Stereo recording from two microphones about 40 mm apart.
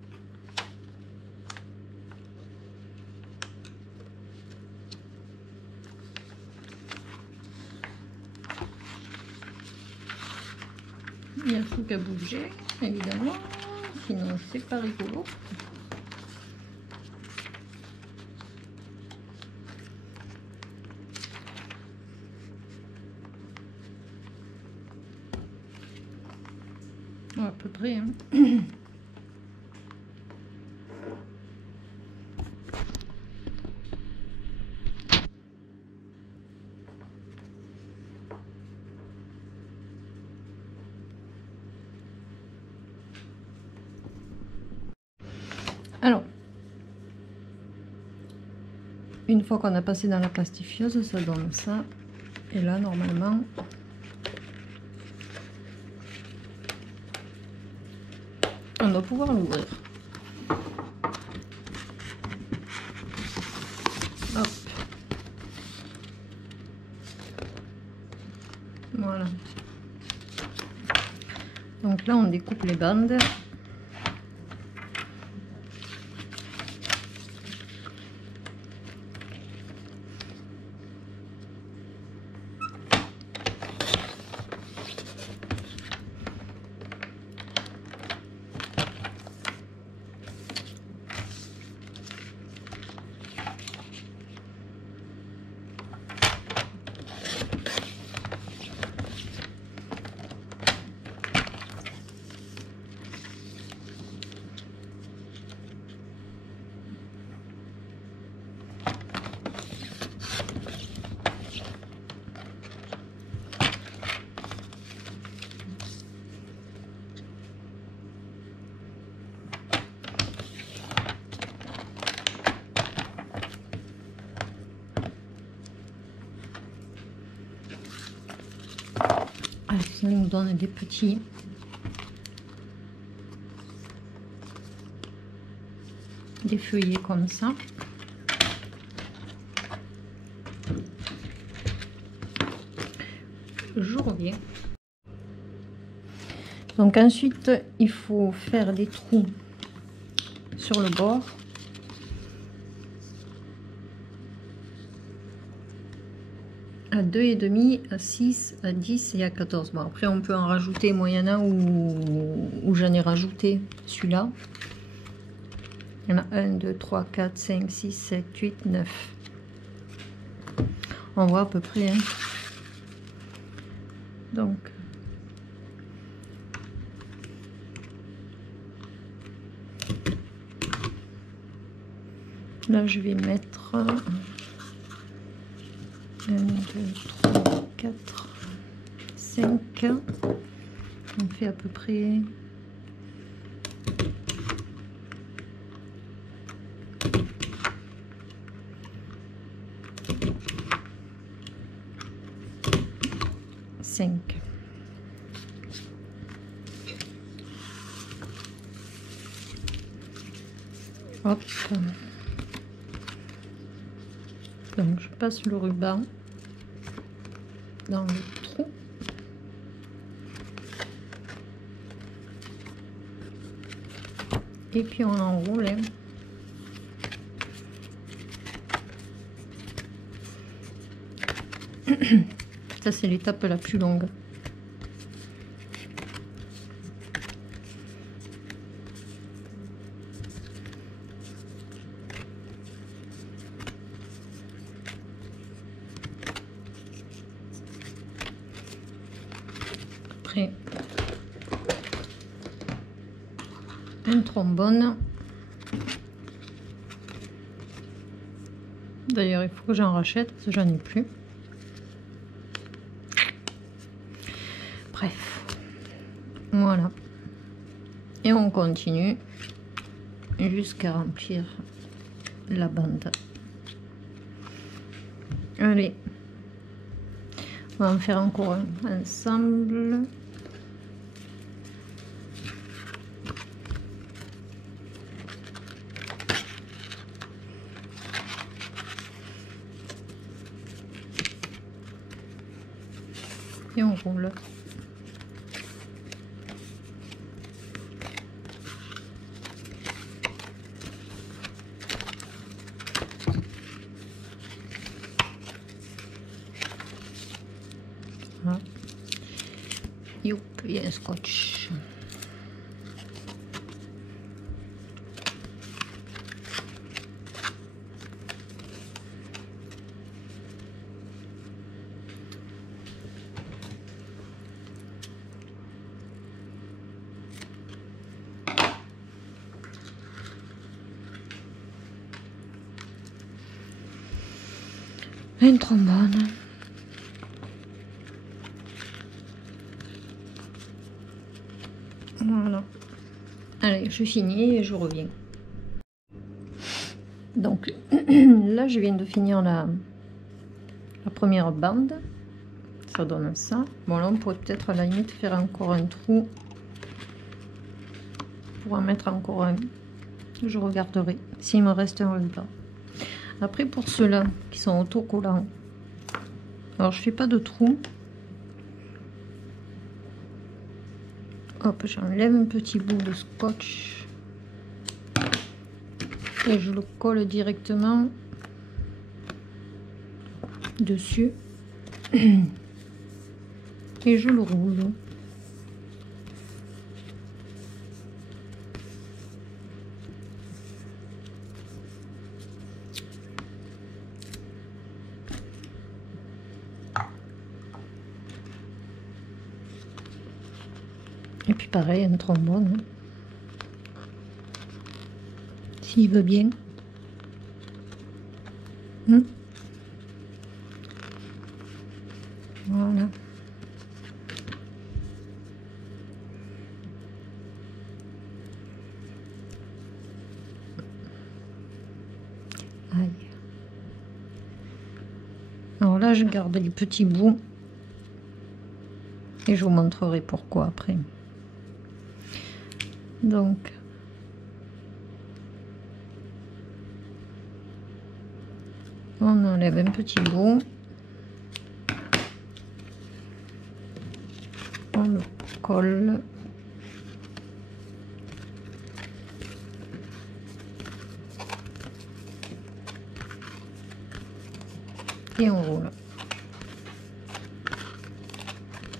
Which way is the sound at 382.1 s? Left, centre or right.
Left.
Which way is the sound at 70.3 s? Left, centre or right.
Centre.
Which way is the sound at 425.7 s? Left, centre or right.
Left.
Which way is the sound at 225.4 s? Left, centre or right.
Centre.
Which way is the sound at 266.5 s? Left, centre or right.
Left.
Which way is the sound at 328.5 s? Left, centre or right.
Left.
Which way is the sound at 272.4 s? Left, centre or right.
Left.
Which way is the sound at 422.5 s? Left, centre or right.
Left.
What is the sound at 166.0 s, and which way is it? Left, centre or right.
Speech, left.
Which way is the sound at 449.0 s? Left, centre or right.
Centre.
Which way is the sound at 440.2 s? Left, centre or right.
Left.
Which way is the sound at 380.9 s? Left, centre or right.
Left.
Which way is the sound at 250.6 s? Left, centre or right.
Centre.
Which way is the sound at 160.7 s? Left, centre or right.
Left.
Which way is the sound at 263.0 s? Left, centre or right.
Left.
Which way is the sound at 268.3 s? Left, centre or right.
Left.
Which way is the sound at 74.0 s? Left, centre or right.
Centre.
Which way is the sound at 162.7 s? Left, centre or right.
Left.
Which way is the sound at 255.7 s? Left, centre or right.
Centre.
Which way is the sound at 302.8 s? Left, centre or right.
Centre.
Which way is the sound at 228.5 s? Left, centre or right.
Centre.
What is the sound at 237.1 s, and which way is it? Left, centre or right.
Computer keyboard, centre.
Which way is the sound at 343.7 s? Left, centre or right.
Left.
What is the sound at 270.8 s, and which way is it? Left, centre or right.
Speech, left.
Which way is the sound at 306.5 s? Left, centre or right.
Centre.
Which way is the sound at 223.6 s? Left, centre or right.
Centre.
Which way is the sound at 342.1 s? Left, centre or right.
Left.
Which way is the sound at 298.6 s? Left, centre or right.
Centre.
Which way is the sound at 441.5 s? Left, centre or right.
Left.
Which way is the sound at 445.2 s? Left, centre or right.
Centre.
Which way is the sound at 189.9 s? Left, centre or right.
Left.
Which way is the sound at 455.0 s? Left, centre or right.
Left.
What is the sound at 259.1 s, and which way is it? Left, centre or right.
Speech, left.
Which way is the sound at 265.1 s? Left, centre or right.
Left.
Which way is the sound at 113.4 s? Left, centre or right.
Left.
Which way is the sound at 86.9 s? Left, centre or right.
Centre.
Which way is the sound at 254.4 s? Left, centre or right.
Left.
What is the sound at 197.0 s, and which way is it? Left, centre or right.
Computer keyboard, left.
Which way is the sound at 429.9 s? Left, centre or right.
Left.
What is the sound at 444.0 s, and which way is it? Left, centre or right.
Music, centre.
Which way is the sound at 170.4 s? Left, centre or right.
Left.